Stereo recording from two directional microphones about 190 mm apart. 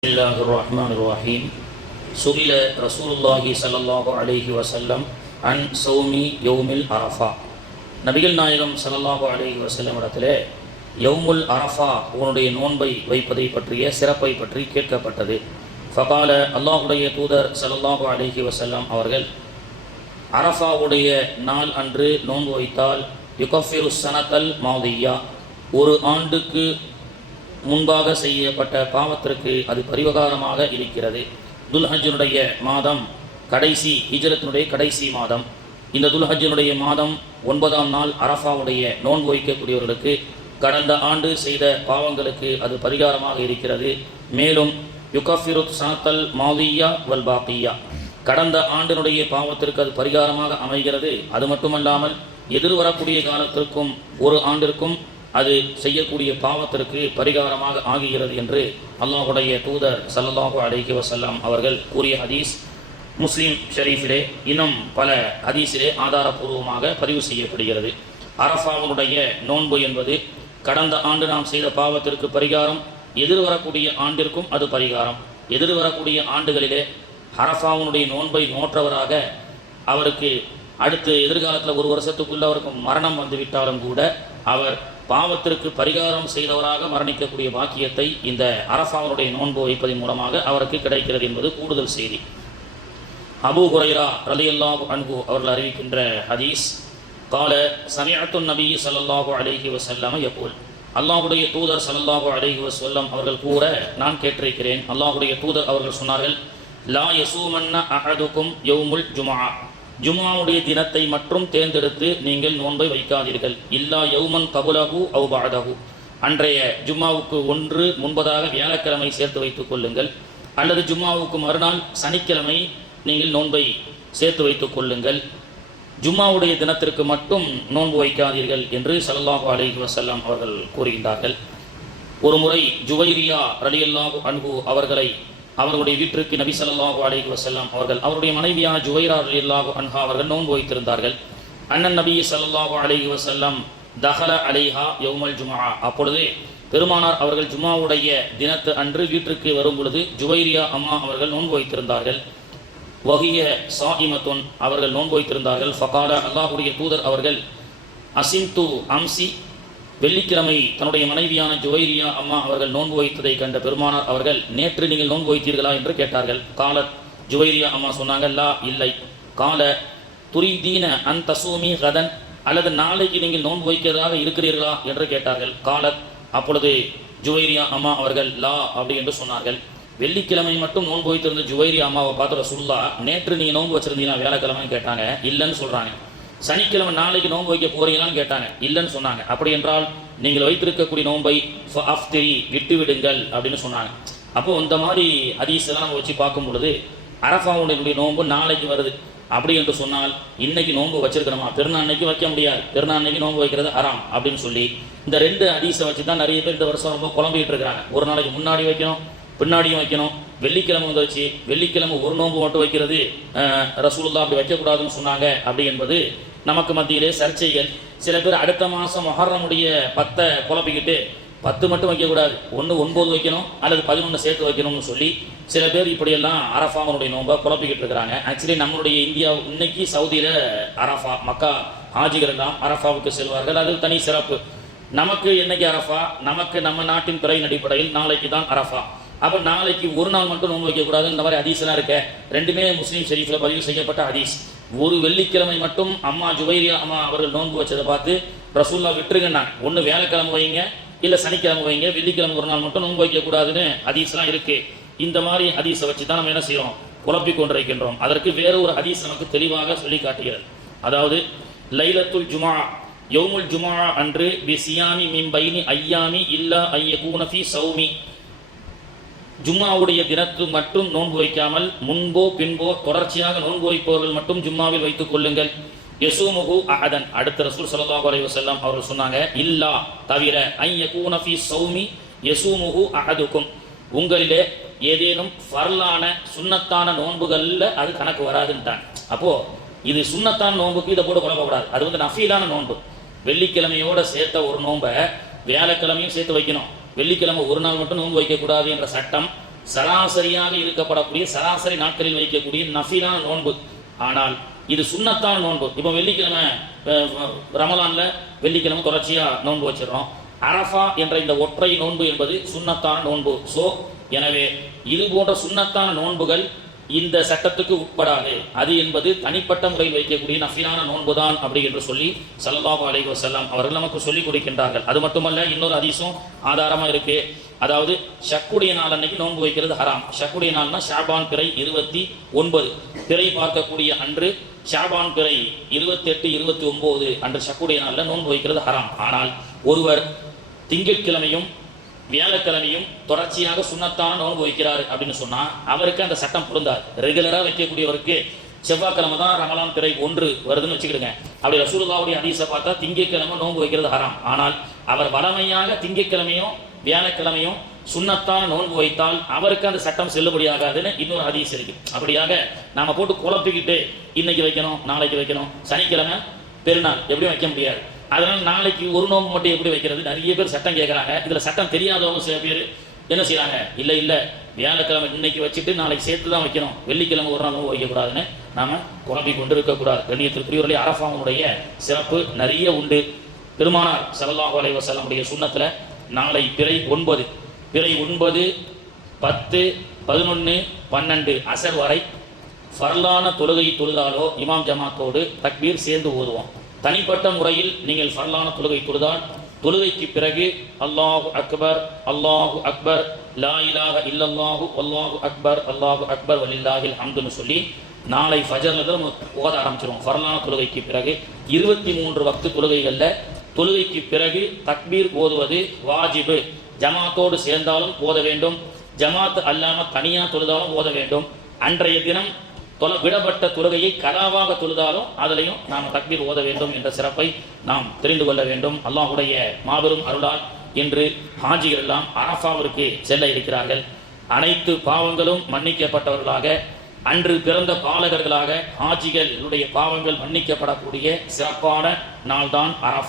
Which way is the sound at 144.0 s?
25° right (ahead or behind).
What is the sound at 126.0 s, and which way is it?
A man's voice, 25° right (ahead or behind).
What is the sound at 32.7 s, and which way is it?
A man's voice, 25° right (ahead or behind).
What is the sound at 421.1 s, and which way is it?
A man's voice, 25° right (ahead or behind).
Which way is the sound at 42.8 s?
25° right (ahead or behind).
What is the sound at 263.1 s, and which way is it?
A man's voice, 30° right (ahead or behind).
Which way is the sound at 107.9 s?
25° right (ahead or behind).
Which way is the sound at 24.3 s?
25° right (ahead or behind).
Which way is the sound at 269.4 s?
25° right (ahead or behind).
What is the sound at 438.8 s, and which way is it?
A man's voice, 25° right (ahead or behind).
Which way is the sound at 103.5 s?
25° right (ahead or behind).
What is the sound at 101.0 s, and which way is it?
A man's voice, 25° right (ahead or behind).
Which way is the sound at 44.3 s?
25° right (ahead or behind).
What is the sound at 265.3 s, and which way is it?
A man's voice, 25° right (ahead or behind).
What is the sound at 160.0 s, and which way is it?
A man's voice, 25° right (ahead or behind).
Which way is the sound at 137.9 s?
25° right (ahead or behind).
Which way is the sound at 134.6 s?
25° right (ahead or behind).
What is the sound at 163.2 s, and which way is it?
A man's voice, 25° right (ahead or behind).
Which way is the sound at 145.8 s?
25° right (ahead or behind).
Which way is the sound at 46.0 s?
25° right (ahead or behind).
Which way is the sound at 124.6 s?
20° right (ahead or behind).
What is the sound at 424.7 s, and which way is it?
A man's voice, 30° right (ahead or behind).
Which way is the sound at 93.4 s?
25° right (ahead or behind).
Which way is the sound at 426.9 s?
25° right (ahead or behind).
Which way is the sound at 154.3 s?
25° right (ahead or behind).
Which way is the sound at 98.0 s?
25° right (ahead or behind).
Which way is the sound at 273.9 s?
25° right (ahead or behind).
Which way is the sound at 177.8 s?
25° right (ahead or behind).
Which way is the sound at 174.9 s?
25° right (ahead or behind).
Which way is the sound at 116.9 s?
25° right (ahead or behind).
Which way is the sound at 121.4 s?
25° right (ahead or behind).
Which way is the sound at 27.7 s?
25° right (ahead or behind).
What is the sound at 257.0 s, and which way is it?
A man's voice, 25° right (ahead or behind).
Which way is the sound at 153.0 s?
25° right (ahead or behind).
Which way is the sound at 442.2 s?
25° right (ahead or behind).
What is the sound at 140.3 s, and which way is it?
A man's voice, 25° right (ahead or behind).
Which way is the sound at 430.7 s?
25° right (ahead or behind).